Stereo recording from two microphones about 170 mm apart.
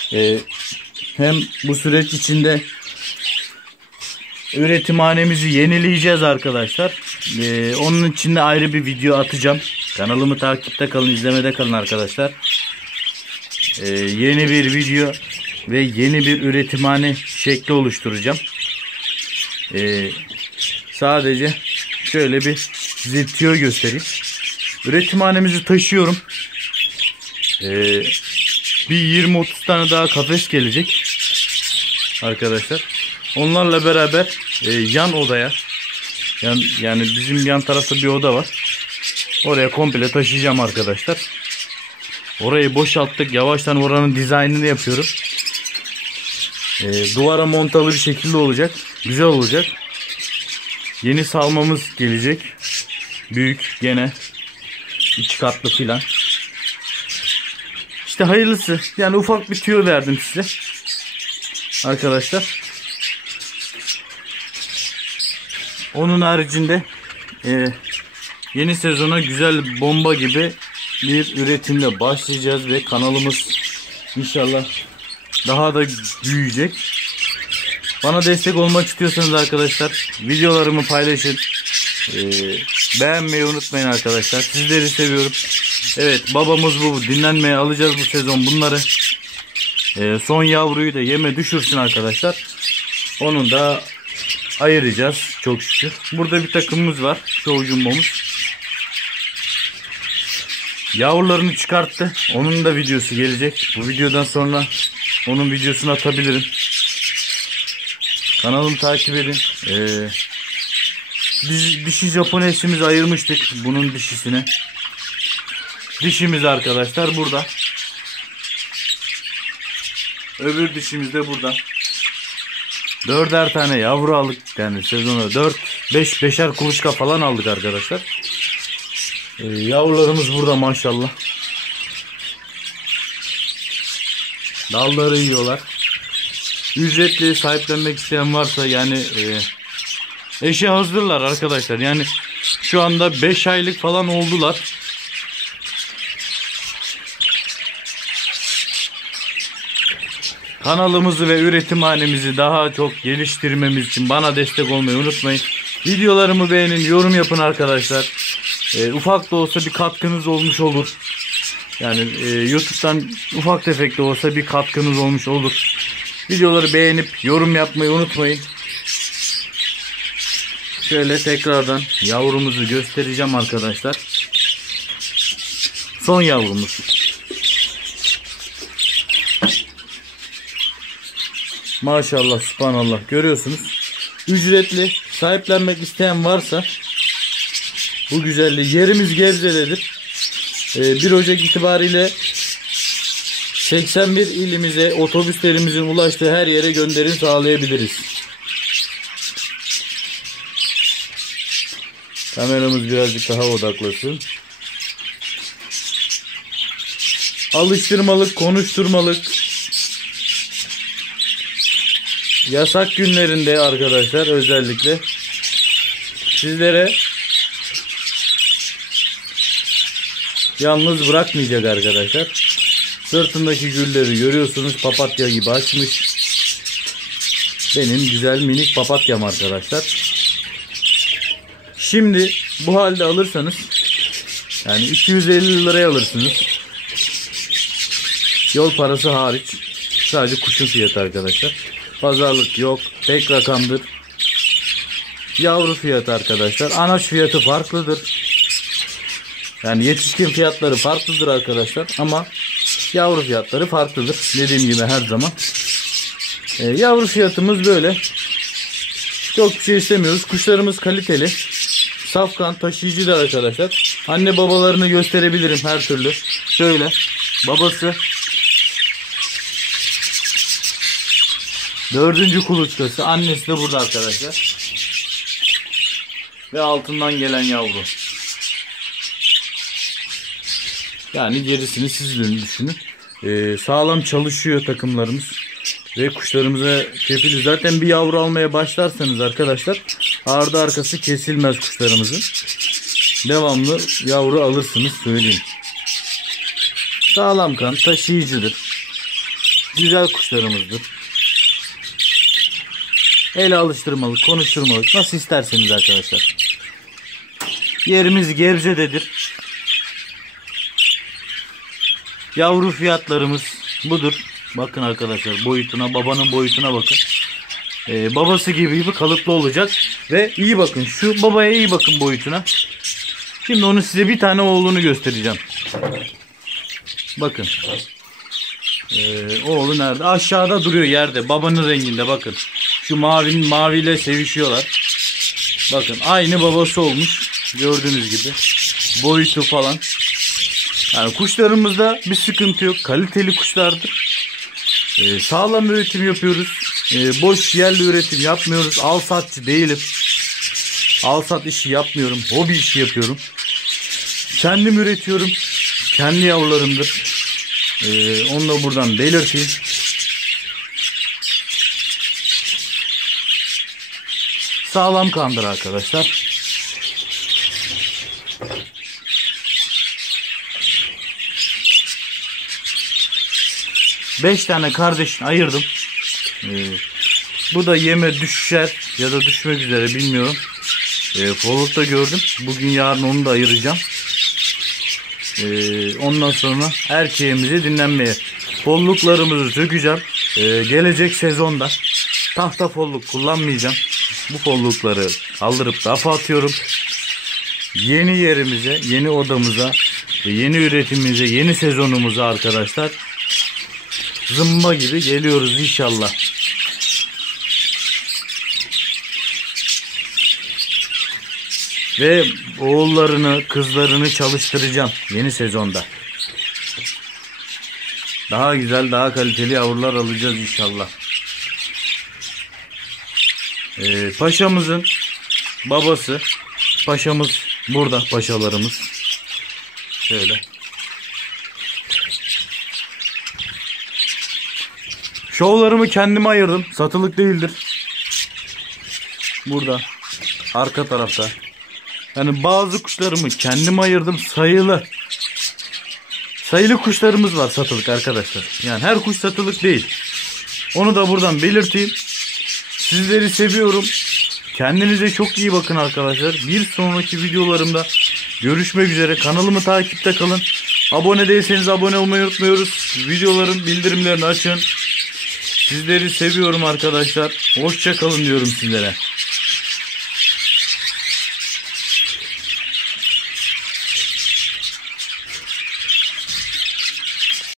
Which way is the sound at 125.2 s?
10° left (ahead or behind).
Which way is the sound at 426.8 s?
Centre (ahead or behind).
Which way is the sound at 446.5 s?
10° left (ahead or behind).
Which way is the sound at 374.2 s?
15° left (ahead or behind).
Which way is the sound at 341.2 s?
15° right (ahead or behind).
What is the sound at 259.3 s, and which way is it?
Speech, 15° left (ahead or behind).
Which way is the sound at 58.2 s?
10° right (ahead or behind).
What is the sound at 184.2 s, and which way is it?
Speech, 25° left (ahead or behind).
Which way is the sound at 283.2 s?
15° left (ahead or behind).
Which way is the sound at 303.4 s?
15° left (ahead or behind).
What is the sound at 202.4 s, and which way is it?
Speech, 20° left (ahead or behind).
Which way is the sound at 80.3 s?
10° right (ahead or behind).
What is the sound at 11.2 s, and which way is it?
Speech, 5° right (ahead or behind).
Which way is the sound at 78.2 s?
10° left (ahead or behind).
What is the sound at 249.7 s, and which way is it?
Speech, 15° left (ahead or behind).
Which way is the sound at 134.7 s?
30° left (ahead or behind).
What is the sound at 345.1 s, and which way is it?
Speech, 15° left (ahead or behind).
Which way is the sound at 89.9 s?
5° left (ahead or behind).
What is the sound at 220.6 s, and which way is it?
Speech, 15° left (ahead or behind).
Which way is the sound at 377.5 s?
10° right (ahead or behind).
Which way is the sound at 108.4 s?
20° right (ahead or behind).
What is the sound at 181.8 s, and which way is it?
Speech, 20° left (ahead or behind).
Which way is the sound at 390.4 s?
15° right (ahead or behind).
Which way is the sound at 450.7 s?
15° right (ahead or behind).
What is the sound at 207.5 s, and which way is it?
Speech, 20° left (ahead or behind).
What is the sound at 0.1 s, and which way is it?
Speech, 30° left (ahead or behind).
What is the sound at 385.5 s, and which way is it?
Speech, 10° right (ahead or behind).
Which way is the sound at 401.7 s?
Centre (ahead or behind).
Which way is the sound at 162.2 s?
Centre (ahead or behind).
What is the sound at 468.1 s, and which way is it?
Speech, 10° left (ahead or behind).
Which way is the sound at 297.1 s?
20° left (ahead or behind).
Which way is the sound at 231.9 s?
15° left (ahead or behind).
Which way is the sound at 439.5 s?
10° right (ahead or behind).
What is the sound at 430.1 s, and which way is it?
Speech, 15° right (ahead or behind).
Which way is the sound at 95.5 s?
10° right (ahead or behind).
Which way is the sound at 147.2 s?
15° right (ahead or behind).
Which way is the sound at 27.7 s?
10° right (ahead or behind).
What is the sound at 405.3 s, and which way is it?
Speech, 10° left (ahead or behind).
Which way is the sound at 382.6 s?
10° right (ahead or behind).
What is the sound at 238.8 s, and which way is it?
Speech, 20° left (ahead or behind).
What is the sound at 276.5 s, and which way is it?
Speech, 15° left (ahead or behind).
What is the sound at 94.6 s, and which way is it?
Rub, 15° right (ahead or behind).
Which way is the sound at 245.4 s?
15° left (ahead or behind).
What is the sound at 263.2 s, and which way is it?
Speech, 40° left (ahead or behind).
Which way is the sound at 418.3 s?
15° right (ahead or behind).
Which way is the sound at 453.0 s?
20° right (ahead or behind).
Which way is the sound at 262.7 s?
25° left (ahead or behind).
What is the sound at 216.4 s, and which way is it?
Speech, 10° left (ahead or behind).